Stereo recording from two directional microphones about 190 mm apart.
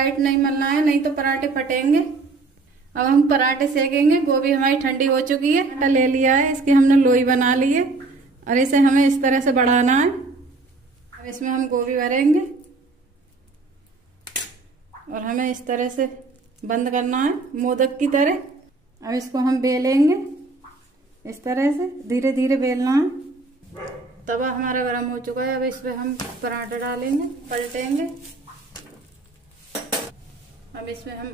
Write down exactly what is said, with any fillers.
Tight नहीं मलना है, नहीं तो पराठे फटेंगे। अब हम पराठे सेकेंगे। गोभी हमारी ठंडी हो चुकी है, आटा ले लिया है, इसकी हमने लोई बना ली है और इसे हमें इस तरह से बढ़ाना है। अब इसमें हम गोभी भरेंगे और हमें इस तरह से बंद करना है मोदक की तरह। अब इसको हम बेलेंगे इस तरह से, धीरे धीरे बेलना है। तवा हमारा गर्म हो चुका है, अब इस पे हम पराठा डालेंगे, पलटेंगे। अब इसमें हम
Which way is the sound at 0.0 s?
50° right (ahead or behind).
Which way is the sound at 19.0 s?
20° right (ahead or behind).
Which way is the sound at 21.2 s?
15° right (ahead or behind).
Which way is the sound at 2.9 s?
45° right (ahead or behind).